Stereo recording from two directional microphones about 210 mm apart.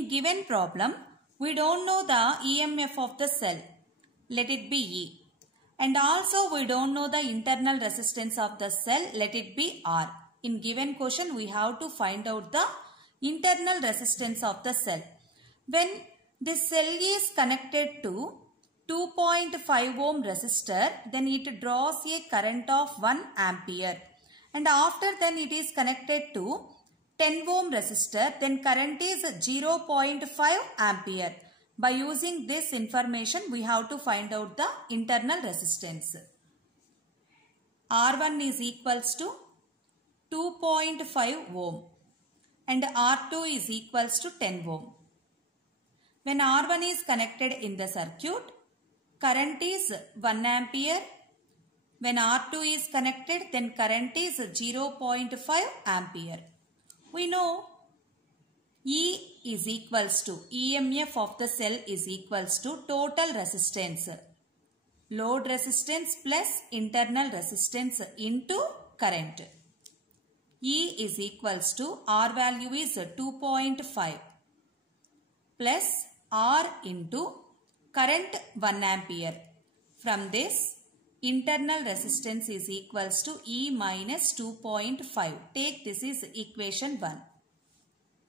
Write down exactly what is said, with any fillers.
given problem, we don't know the E M F of the cell. Let it be E. And also we don't know the internal resistance of the cell. Let it be R. In given question, we have to find out the internal resistance of the cell. When this cell is connected to two point five ohm resistor, then it draws a current of one ampere. And after then it is connected to ten ohm resistor, then current is zero point five ampere. By using this information, we have to find out the internal resistance. R one is equals to two point five ohm and R two is equals to ten ohm. When R one is connected in the circuit, current is one ampere. When R two is connected, then current is zero point five ampere. We know E is equals to, E M F of the cell is equals to total resistance, load resistance plus internal resistance into current. E is equals to, R value is two point five plus R into current one ampere. From this, internal resistance is equals to E minus two point five. Take this is equation one.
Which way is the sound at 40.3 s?
25° right (ahead or behind).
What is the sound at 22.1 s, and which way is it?
A woman's voice, 20° right (ahead or behind).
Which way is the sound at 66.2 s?
25° right (ahead or behind).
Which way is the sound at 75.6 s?
25° right (ahead or behind).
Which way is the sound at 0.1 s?
25° right (ahead or behind).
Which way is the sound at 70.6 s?
25° right (ahead or behind).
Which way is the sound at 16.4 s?
25° right (ahead or behind).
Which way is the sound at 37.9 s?
25° right (ahead or behind).